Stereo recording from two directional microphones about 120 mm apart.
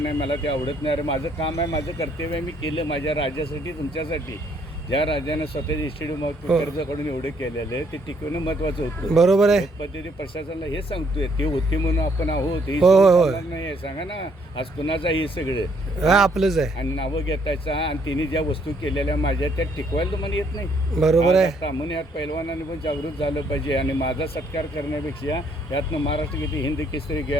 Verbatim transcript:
नाही, मला ते आवडत नाही. अरे माझं काम आहे, माझं कर्तव्य आहे, मी केलं माझ्या राज्यासाठी, तुमच्यासाठी. ज्या राज्यानं स्वतःच्या इन्स्टिट्यूट कर्जाकडून एवढे केलेले ते टिकवणं महत्वाचं होतं. बरोबर आहे. पद्धती प्रशासनाला हे सांगतोय, ते होते म्हणून आपण आहोत नाही आहे. सांगा ना, आज कुणाचं हे सगळं आपलंच आहे आणि नावं घेतायचा. आणि तिने ज्या वस्तू केलेल्या माझ्या त्या टिकवायला तुम्हाला येत नाही. बरोबर आहे. म्हणून यात पैलवानांनी पण जागृत झालं पाहिजे. आणि माझा सत्कार करण्यापेक्षा यातनं महाराष्ट्र किती हिंद केसरी घ्या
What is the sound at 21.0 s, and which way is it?
A man's voice, 5° right (ahead or behind).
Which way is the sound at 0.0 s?
50° left (ahead or behind).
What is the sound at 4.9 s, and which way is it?
Speech, 45° left (ahead or behind).